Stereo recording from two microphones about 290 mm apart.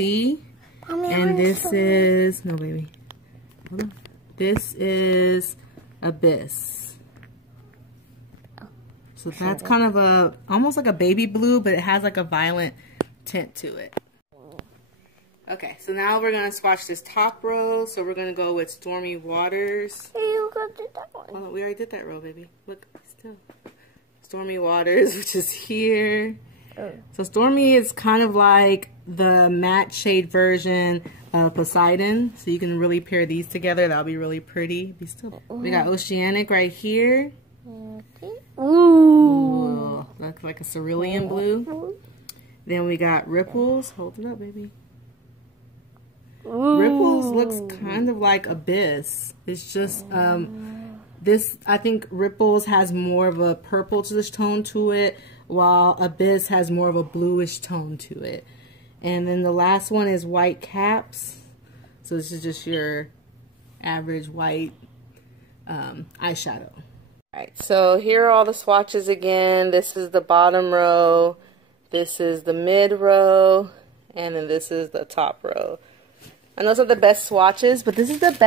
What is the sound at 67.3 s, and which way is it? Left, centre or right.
Speech, centre.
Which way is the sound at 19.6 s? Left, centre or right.
Left.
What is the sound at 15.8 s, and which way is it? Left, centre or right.
Speech, left.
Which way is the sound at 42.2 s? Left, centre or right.
Left.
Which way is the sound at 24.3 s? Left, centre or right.
Left.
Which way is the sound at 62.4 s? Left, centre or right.
Left.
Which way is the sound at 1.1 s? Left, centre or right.
Left.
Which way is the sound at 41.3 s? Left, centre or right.
Centre.